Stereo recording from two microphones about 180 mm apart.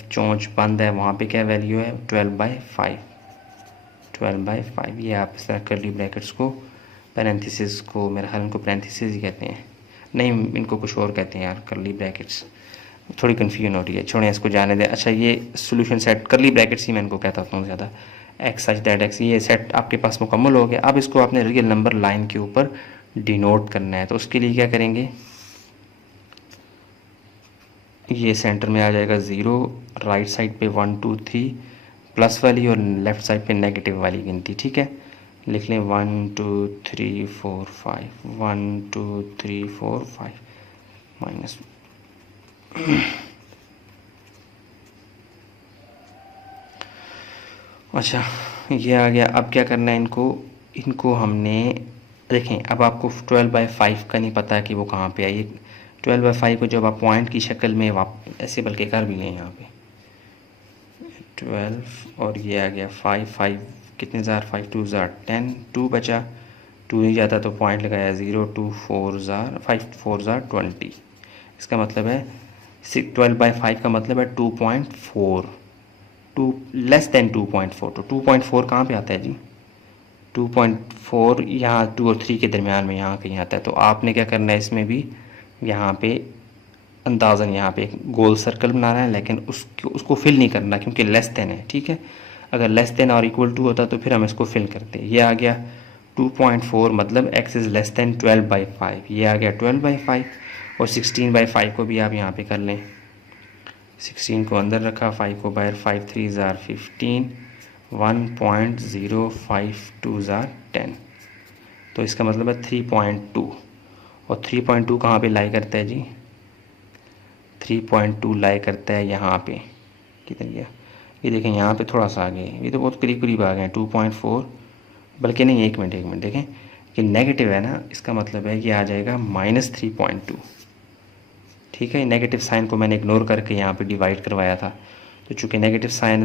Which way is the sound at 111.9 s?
45° left (ahead or behind).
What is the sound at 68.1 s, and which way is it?
Speech, 40° left (ahead or behind).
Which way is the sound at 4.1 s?
45° left (ahead or behind).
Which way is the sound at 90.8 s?
40° left (ahead or behind).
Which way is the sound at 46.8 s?
45° left (ahead or behind).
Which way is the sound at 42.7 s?
45° left (ahead or behind).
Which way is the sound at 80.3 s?
35° left (ahead or behind).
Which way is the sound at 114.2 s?
40° left (ahead or behind).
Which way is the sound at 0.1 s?
50° left (ahead or behind).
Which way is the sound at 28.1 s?
40° left (ahead or behind).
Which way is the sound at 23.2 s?
50° left (ahead or behind).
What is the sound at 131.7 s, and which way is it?
Speech, 40° left (ahead or behind).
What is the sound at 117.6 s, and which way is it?
Speech, 45° left (ahead or behind).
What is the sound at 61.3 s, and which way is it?
Speech, 45° left (ahead or behind).